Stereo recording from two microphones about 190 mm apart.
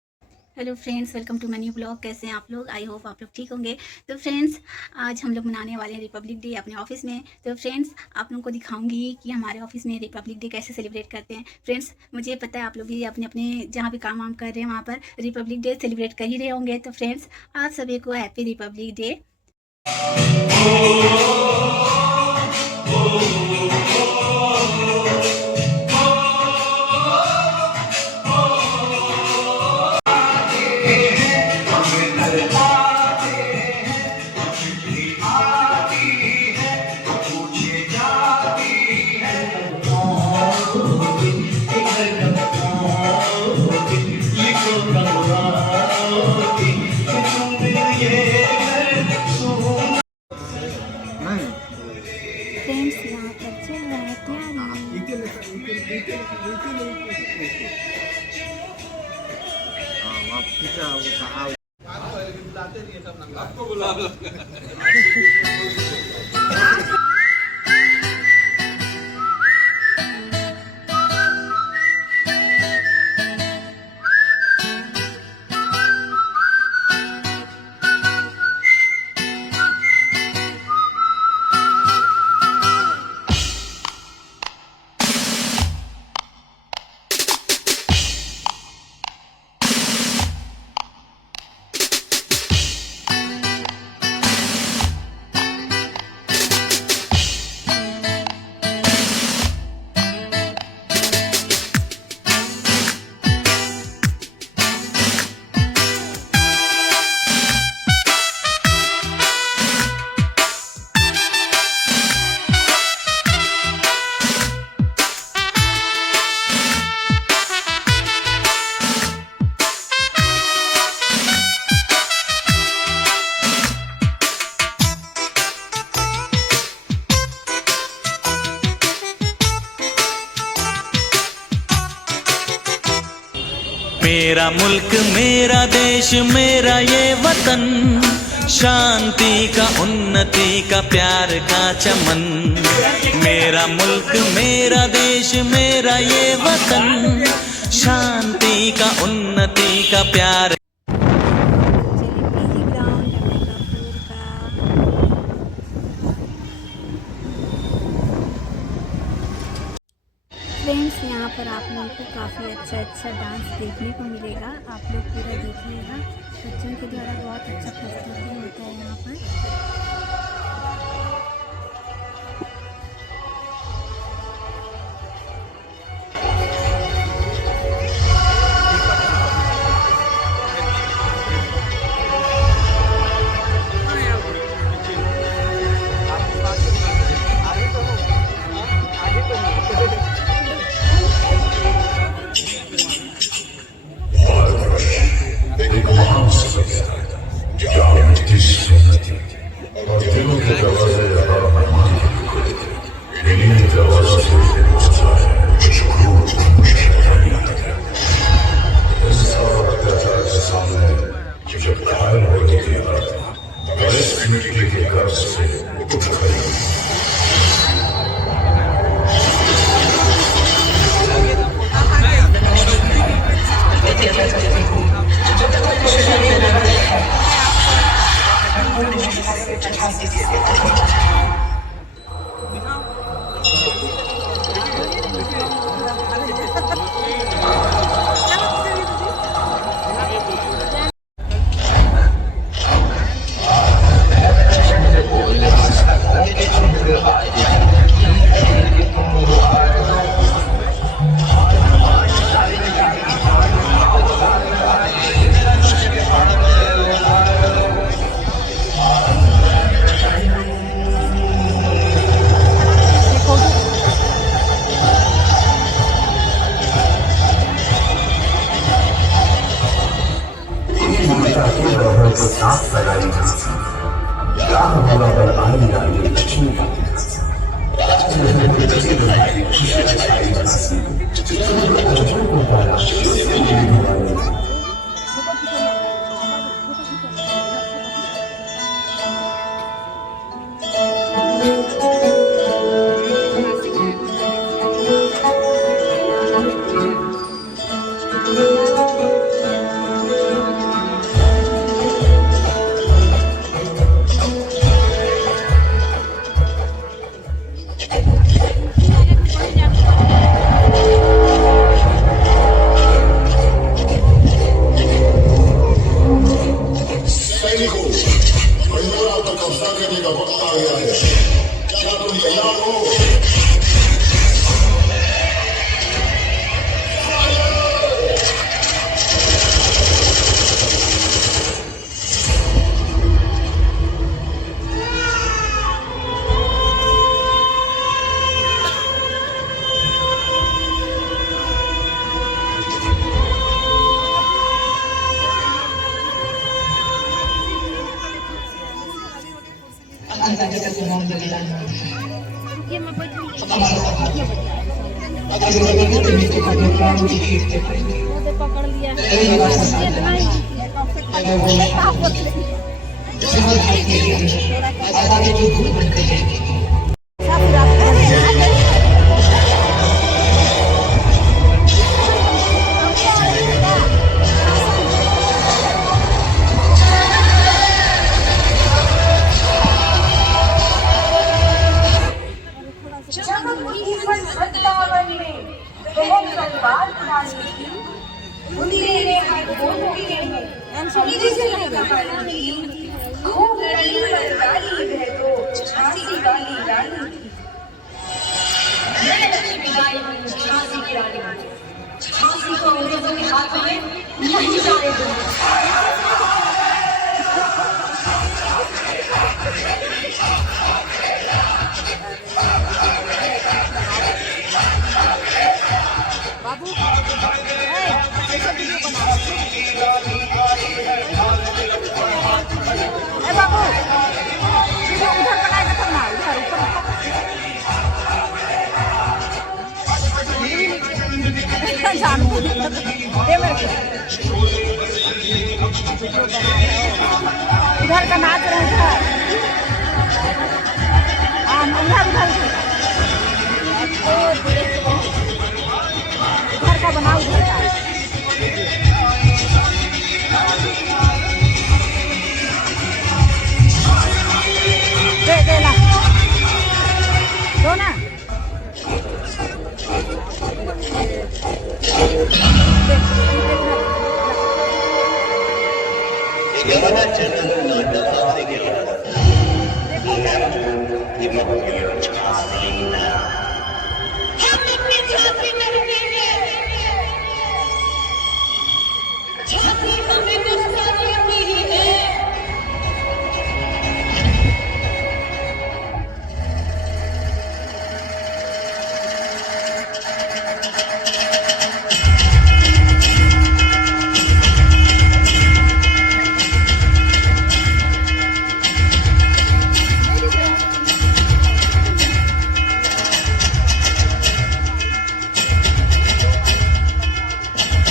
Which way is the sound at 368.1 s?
40° left (ahead or behind).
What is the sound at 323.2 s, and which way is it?
Music, 45° left (ahead or behind).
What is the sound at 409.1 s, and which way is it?
Music, 45° left (ahead or behind).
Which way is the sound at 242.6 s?
45° left (ahead or behind).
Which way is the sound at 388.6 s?
45° left (ahead or behind).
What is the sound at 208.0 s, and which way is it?
Music, 45° left (ahead or behind).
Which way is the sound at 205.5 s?
45° left (ahead or behind).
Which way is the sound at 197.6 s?
45° left (ahead or behind).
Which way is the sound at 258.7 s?
40° left (ahead or behind).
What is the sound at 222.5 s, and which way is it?
Music, 45° left (ahead or behind).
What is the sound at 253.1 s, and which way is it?
Chatter, 45° left (ahead or behind).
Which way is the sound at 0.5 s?
Centre (ahead or behind).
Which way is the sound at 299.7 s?
30° left (ahead or behind).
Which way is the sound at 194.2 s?
45° left (ahead or behind).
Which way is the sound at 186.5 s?
45° left (ahead or behind).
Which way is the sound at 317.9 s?
50° left (ahead or behind).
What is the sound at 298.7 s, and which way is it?
Music, 45° left (ahead or behind).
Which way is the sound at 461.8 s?
50° left (ahead or behind).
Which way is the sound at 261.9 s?
40° left (ahead or behind).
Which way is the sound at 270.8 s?
55° left (ahead or behind).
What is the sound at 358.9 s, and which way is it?
Speech, 55° left (ahead or behind).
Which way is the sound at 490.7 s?
45° left (ahead or behind).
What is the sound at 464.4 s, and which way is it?
Music, 25° left (ahead or behind).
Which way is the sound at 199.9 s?
45° left (ahead or behind).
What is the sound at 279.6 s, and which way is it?
Speech, 60° left (ahead or behind).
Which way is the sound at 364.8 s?
50° left (ahead or behind).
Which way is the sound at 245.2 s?
45° left (ahead or behind).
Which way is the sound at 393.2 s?
45° left (ahead or behind).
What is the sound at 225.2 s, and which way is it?
Music, 50° left (ahead or behind).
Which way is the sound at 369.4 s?
40° left (ahead or behind).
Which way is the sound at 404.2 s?
55° left (ahead or behind).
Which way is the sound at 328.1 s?
45° left (ahead or behind).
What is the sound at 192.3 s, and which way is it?
Clink, 45° left (ahead or behind).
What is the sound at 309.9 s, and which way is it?
Music, 40° left (ahead or behind).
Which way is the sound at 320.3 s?
45° left (ahead or behind).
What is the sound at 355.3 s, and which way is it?
Speech, 40° left (ahead or behind).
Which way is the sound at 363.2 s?
50° left (ahead or behind).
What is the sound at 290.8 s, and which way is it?
Music, 45° left (ahead or behind).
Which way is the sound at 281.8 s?
45° left (ahead or behind).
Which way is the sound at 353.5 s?
40° left (ahead or behind).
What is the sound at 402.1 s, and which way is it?
Music, 45° left (ahead or behind).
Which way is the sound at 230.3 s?
45° left (ahead or behind).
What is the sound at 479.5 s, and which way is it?
Music, 45° left (ahead or behind).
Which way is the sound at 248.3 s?
40° left (ahead or behind).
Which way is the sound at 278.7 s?
60° left (ahead or behind).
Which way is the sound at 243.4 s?
45° left (ahead or behind).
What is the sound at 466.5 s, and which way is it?
Speech, 50° left (ahead or behind).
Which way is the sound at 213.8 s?
45° left (ahead or behind).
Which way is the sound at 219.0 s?
45° left (ahead or behind).